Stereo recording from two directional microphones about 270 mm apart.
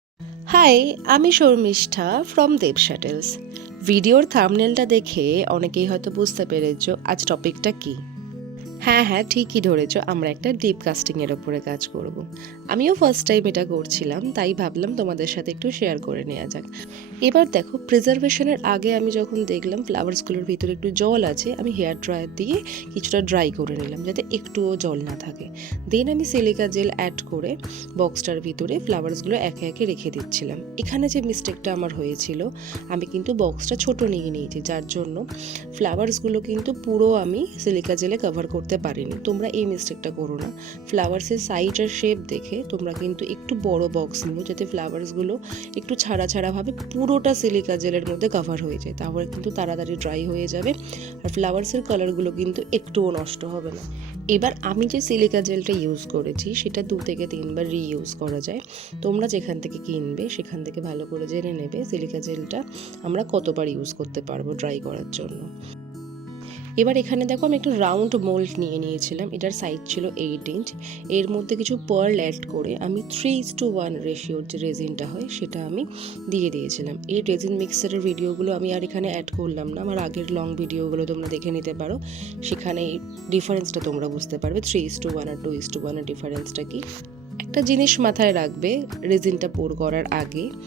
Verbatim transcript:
High, আমি Sharmistha from দেব শাটেলস। ভিডিওর থাম্বনেলটা দেখে অনেকেই হয়তো বুঝতে পেরেছো আজ টপিকটা কি। হ্যাঁ হ্যাঁ ঠিকই ধরেছো, আমরা একটা ডিপ কাস্টিংয়ের ওপরে কাজ করব। আমিও ফার্স্ট টাইম এটা করছিলাম, তাই ভাবলাম তোমাদের সাথে একটু শেয়ার করে নেওয়া যাক। এবার দেখো, প্রিজারভেশনের আগে আমি যখন দেখলাম ফ্লাওয়ার্সগুলোর ভিতরে একটু জল আছে, আমি হেয়ার ড্রায়ার দিয়ে কিছুটা ড্রাই করে নিলাম যাতে একটুও জল না থাকে। দেন আমি সিলিকা জেল অ্যাড করে বক্সটার ভিতরে ফ্লাওয়ার্সগুলো একে একে রেখে দিচ্ছিলাম। এখানে যে মিস্টেকটা আমার হয়েছিল, আমি কিন্তু বক্সটা ছোট নিয়ে নিয়েছি, যার জন্য ফ্লাওয়ার্সগুলো কিন্তু পুরো আমি সিলিকা জেলে কভার করতে পারিনি। তোমরা এই মিস্টেকটা করো না। ফ্লাওয়ার্সের সাইজ আর শেপ দেখে তোমরা কিন্তু একটু বড় বক্স নিও, যাতে ফ্লাওয়ার্সগুলো একটু ছাড়া ছাড়াভাবে পুরোটা সিলিকা জেলের মধ্যে কভার হয়ে যায়। তাহলে কিন্তু তাড়াতাড়ি ড্রাই হয়ে যাবে আর ফ্লাওয়ার্সের কালারগুলো কিন্তু একটুও নষ্ট হবে না। এবার আমি যে সিলিকা জেলটা ইউজ করেছি সেটা দু থেকে তিনবার রিইউজ করা যায়। তোমরা যেখান থেকে কিনবে সেখান থেকে ভালো করে জেনে নেবে সিলিকা জেলটা আমরা কতবার ইউজ করতে পারবো ড্রাই করার জন্য। এবার এখানে দেখো, আমি একটা রাউন্ড মোল্ড নিয়ে নিয়েছিলাম, এটার সাইজ ছিল এইট ইঞ্চ। এর মধ্যে কিছু পার্ল অ্যাড করে আমি থ্রি ইস টু ওয়ান রেশিওর যে রেজিনটা হয় সেটা আমি দিয়ে দিয়েছিলাম। এই রেজিন মিক্সারের ভিডিওগুলো আমি আর এখানে অ্যাড করলাম না, আমার আগের লং ভিডিওগুলো তোমরা দেখে নিতে পারো, সেখানে এই ডিফারেন্সটা তোমরা বুঝতে পারবে three is to one R two is to ওয়ানের ডিফারেন্সটা কি। একটা জিনিস মাথায় রাখবে, রেজিনটা পোর করার আগে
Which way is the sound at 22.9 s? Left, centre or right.
Right.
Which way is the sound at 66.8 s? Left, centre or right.
Right.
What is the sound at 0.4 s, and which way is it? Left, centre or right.
A woman's voice, right.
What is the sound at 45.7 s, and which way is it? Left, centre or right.
Speech, right.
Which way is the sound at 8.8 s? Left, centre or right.
Right.